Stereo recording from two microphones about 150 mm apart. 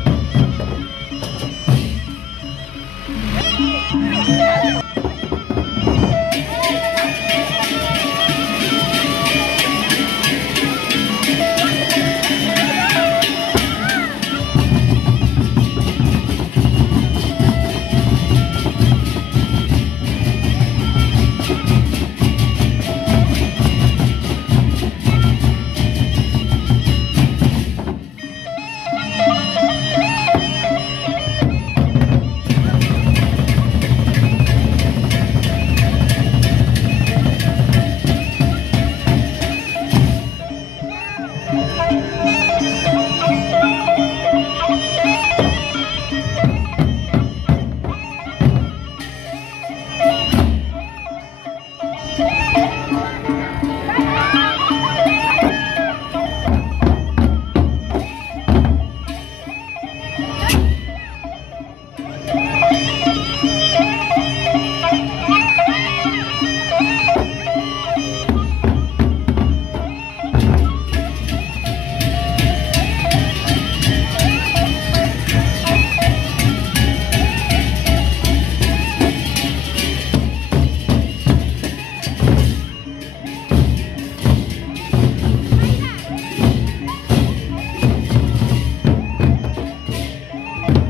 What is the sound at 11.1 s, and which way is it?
Music, 10° right (ahead or behind).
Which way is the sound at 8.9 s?
10° right (ahead or behind).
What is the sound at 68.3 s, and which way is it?
Music, 15° left (ahead or behind).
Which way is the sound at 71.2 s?
10° right (ahead or behind).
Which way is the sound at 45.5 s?
5° right (ahead or behind).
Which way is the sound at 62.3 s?
5° right (ahead or behind).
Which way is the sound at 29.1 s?
5° right (ahead or behind).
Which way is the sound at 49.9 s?
5° right (ahead or behind).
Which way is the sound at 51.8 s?
5° right (ahead or behind).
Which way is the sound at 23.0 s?
5° right (ahead or behind).